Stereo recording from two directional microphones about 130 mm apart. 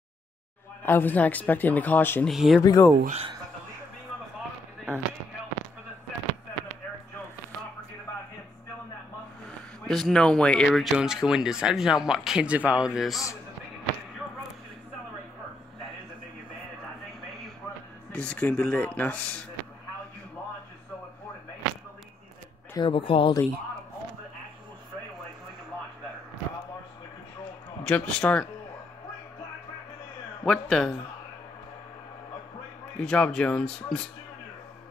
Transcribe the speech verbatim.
I was not expecting the caution. Here we go. Uh. There's no way Erik Jones can win this. I do not want Kenseth out of this. This is going to be lit. No. Terrible quality. Jump to start. What the? Good job, Jones.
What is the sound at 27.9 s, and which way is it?
Speech, 10° left (ahead or behind).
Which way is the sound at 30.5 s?
5° left (ahead or behind).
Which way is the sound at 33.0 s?
10° left (ahead or behind).